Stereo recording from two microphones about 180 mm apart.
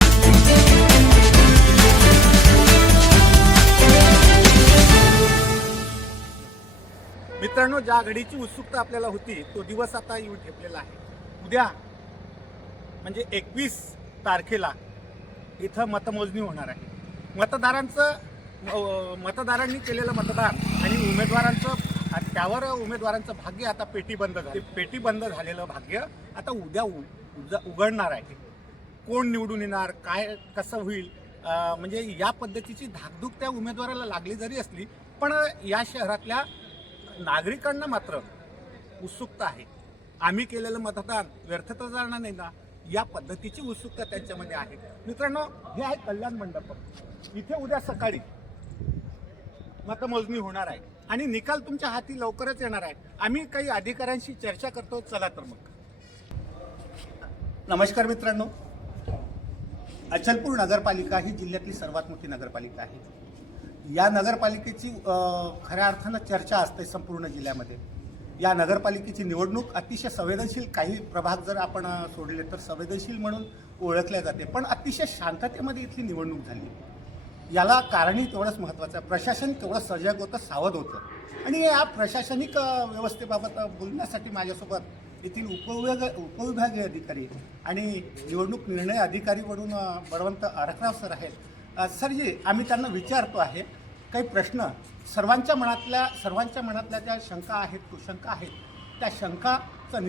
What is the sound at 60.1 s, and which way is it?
A man's voice, 20° right (ahead or behind).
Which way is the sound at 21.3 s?
5° right (ahead or behind).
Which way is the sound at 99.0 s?
15° right (ahead or behind).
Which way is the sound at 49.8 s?
5° right (ahead or behind).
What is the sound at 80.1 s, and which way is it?
A man's voice, 20° right (ahead or behind).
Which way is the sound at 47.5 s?
15° right (ahead or behind).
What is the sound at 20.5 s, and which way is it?
Vehicle, 40° left (ahead or behind).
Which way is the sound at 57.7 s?
20° right (ahead or behind).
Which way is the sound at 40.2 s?
10° right (ahead or behind).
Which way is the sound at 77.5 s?
20° right (ahead or behind).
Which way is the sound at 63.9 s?
15° right (ahead or behind).